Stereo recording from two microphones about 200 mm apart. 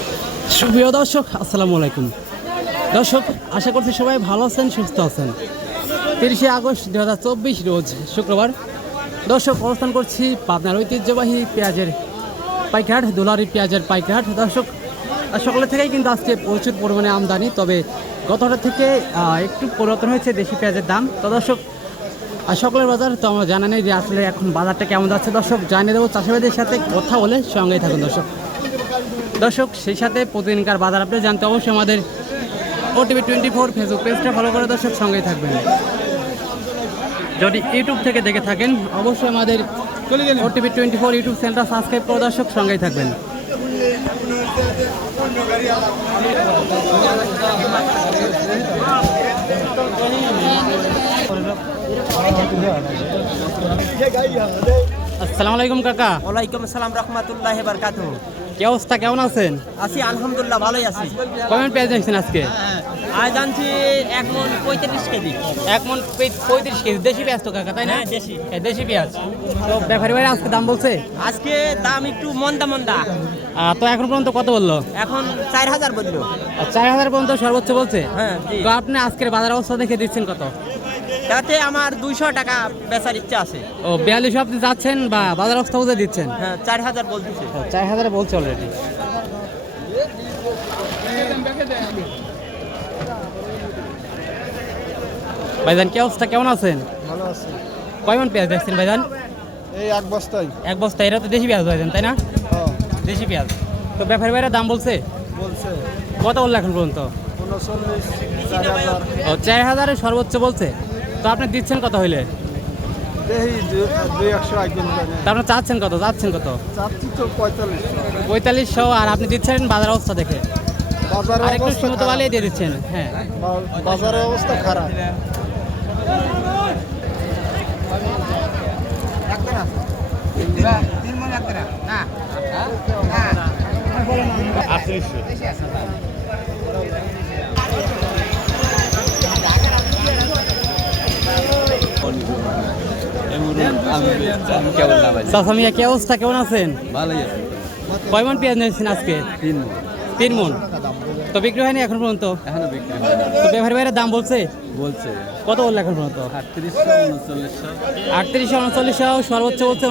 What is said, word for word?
সুপ্রিয় দর্শক, আসসালামু আলাইকুম। দর্শক, আশা করছি সবাই ভালো আছেন, সুস্থ আছেন। তিরিশে আগস্ট দু হাজার চব্বিশ রোজ শুক্রবার। দর্শক, অবস্থান করছি পাবনার ঐতিহ্যবাহী পেঁয়াজের পাইকারহাট, দুলারি পেঁয়াজের পাইকারহাট। দর্শক, সকালে থেকেই কিন্তু আজকে প্রচুর পরিমাণে আমদানি, তবে গত হাট থেকে একটু পরিবর্তন হয়েছে দেশি পেঁয়াজের দাম। তো দর্শক, সকলের বাজার তো আমরা জানা নেই যে আসলে এখন বাজারটা কেমন যাচ্ছে। দর্শক, জানিয়ে দেবো চাষিবাদের সাথে কথা বলে, সঙ্গেই থাকুন দর্শক। দর্শক, সেই সাথে প্রতিদিনকার বাজার আপনি জানতে অবশ্যই আমাদের ওটিভি টোয়েন্টি ফোর ফেসবুক পেজটা ফলো করে দর্শক সঙ্গেই থাকবেন। যদি ইউটিউব থেকে দেখে থাকেন অবশ্যই আমাদের ওটিভি টোয়েন্টি ফোর ইউটিউব চ্যানেলটা সাবস্ক্রাইব করে দর্শক সঙ্গেই থাকবেন। আসসালামু আলাইকুম কাকা। ওয়ালাইকুম আসসালাম রাহমাতুল্লাহি ওয়া বারাকাতুহু। কি অবস্থা, কেমন আছেন? আছি আলহামদুলিল্লাহ, ভালোই আছি। কমন পেঁয়াজ নিয়েছেন আজকে? আজ আনছি এক মন পঁয়ত্রিশ কেজি। এক মন পঁয়ত্রিশ কেজি দেশি পেঁয়াজ তো কাকা, তাই না? দেশি দেশি পেঁয়াজ। তো ব্যাপারী ভাই আজকে দাম বলছে? আজকে দাম একটু মন্দা মন্দা। তো এখন পর্যন্ত কত বললো? এখন চার হাজার বললো। চার হাজার পর্যন্ত সর্বোচ্চ বলছে? হ্যাঁ। তো আপনি আজকের বাজার অবস্থা দেখে দিচ্ছেন কত? তাতে আমার দুইশো টাকা বেচার ইচ্ছা আছে। ও, বিয়াল্লিশ আপনি যাচ্ছেন বা বাজার অবস্থা বুঝে দিচ্ছেন? হ্যাঁ, চার হাজার বলতেছে। চার হাজার বলছে অলরেডি। ভাইজান, কি অবস্থা, কেমন আছেন? ভালো আছি। কয়মন পেঁয়াজ দেখছেন ভাইজান? এই এক বস্তায়। এক বস্তায়? এটা তো দেশি পেঁয়াজ ভাইজান, তাই না? হ্যাঁ, দেশি পেঁয়াজ। তো ব্যাপারী ভাইরা দাম বলছে? বলছে। কত বললো এখন পর্যন্ত? উনচল্লিশ। ও, চার হাজারের সর্বোচ্চ বলছে। তো আপনি দিচ্ছেন কত হইলে? আপনার চাচ্ছেন কত? চাচ্ছেন কত? পঁয়তাল্লিশশো। আর আপনি দিচ্ছেন বাজার অবস্থা দেখে? আর একটু সীমিত বালিয়ে দিয়ে দিচ্ছেন? হ্যাঁ, বাজারের অবস্থা খারাপ। সাসামিয়া, কি অবস্থা, কেমন আছেন? ভালোই আছি। কয় মন পেঁয়াজ নিয়েছেন আজকে? তিন মন। তিন মন। তো বিক্রি হয়নি এখন পর্যন্ত? এখনো বিক্রি হয়নি। তো ব্যাপারী ভাইয়ের দাম বলছে? বলছে। কত বললো এখন পর্যন্ত? আটত্রিশশো উনচল্লিশশো। আটত্রিশশো উনচল্লিশশো সর্বোচ্চ বলছে।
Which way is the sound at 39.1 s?
25° right (ahead or behind).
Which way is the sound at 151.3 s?
5° left (ahead or behind).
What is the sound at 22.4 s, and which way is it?
A man's voice, 25° right (ahead or behind).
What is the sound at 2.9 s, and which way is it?
A man's voice, 30° right (ahead or behind).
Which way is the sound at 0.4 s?
30° right (ahead or behind).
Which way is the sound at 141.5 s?
50° left (ahead or behind).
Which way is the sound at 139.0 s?
20° left (ahead or behind).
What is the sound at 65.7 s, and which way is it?
Speech, centre (ahead or behind).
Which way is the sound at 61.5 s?
Centre (ahead or behind).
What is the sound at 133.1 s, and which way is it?
Speech, 10° right (ahead or behind).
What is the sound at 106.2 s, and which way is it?
Speech, 5° right (ahead or behind).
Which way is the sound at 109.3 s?
5° right (ahead or behind).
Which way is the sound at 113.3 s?
10° left (ahead or behind).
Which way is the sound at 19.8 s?
5° left (ahead or behind).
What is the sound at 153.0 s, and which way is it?
Speech, 50° right (ahead or behind).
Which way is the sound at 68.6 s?
Centre (ahead or behind).